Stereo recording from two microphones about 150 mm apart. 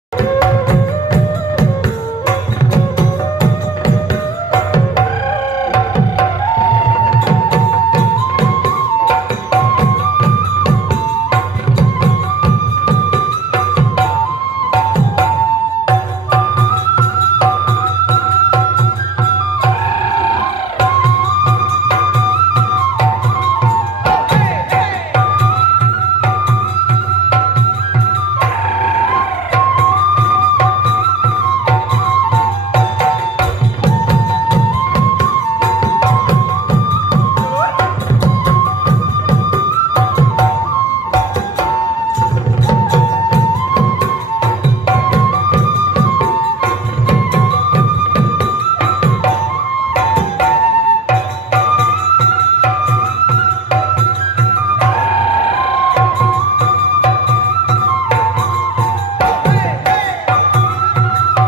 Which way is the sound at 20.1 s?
30° left (ahead or behind).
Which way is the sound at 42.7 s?
30° left (ahead or behind).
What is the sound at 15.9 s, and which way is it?
Music, 25° left (ahead or behind).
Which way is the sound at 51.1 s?
40° left (ahead or behind).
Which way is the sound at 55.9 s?
40° left (ahead or behind).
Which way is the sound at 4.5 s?
25° left (ahead or behind).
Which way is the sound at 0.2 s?
25° left (ahead or behind).